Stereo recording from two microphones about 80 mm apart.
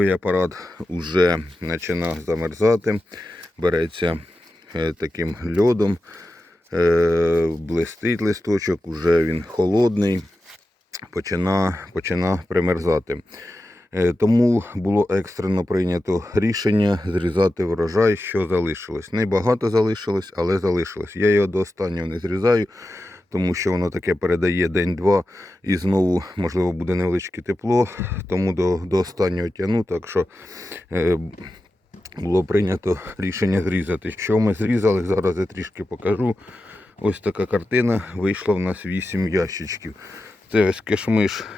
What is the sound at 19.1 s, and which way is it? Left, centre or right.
Speech, right.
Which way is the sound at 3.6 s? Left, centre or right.
Right.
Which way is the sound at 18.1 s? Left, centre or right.
Right.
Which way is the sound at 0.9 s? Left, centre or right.
Right.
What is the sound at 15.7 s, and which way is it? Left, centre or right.
Speech, right.